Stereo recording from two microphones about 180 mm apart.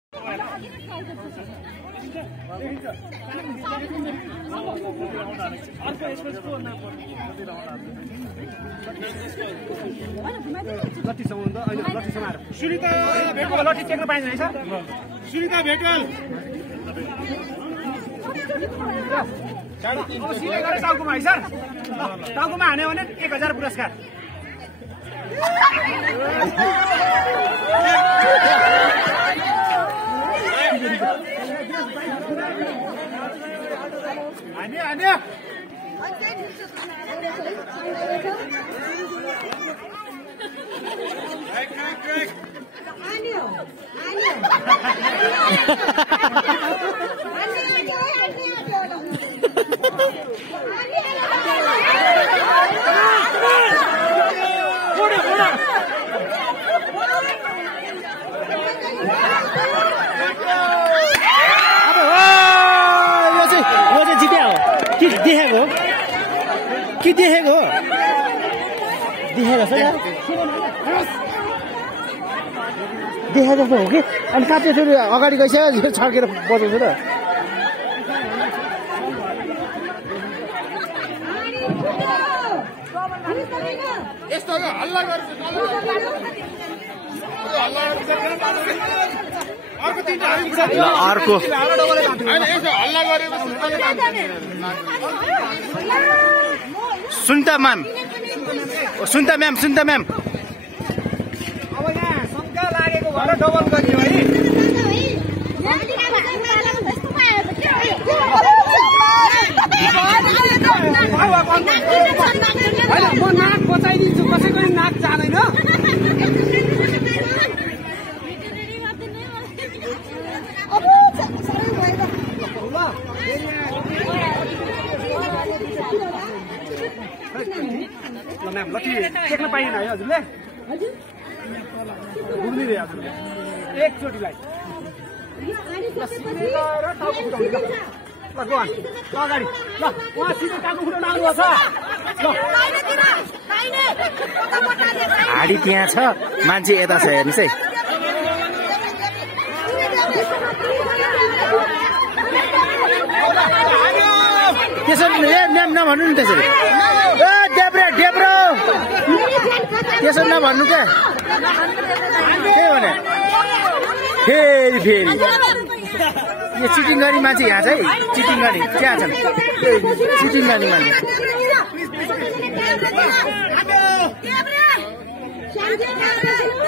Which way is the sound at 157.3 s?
20° right (ahead or behind).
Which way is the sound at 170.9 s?
60° left (ahead or behind).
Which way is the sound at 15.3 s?
75° right (ahead or behind).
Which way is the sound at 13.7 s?
5° right (ahead or behind).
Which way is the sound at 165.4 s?
35° left (ahead or behind).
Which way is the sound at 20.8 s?
10° right (ahead or behind).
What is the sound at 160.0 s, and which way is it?
Speech, 20° right (ahead or behind).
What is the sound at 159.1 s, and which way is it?
Chatter, 20° left (ahead or behind).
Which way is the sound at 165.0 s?
20° left (ahead or behind).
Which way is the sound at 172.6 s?
65° left (ahead or behind).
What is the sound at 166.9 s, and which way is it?
Speech, 15° right (ahead or behind).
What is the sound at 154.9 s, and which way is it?
Speech, 25° right (ahead or behind).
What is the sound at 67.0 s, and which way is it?
Speech, 45° right (ahead or behind).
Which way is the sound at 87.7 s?
15° right (ahead or behind).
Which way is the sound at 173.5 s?
40° left (ahead or behind).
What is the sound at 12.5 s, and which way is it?
A man's voice, 70° right (ahead or behind).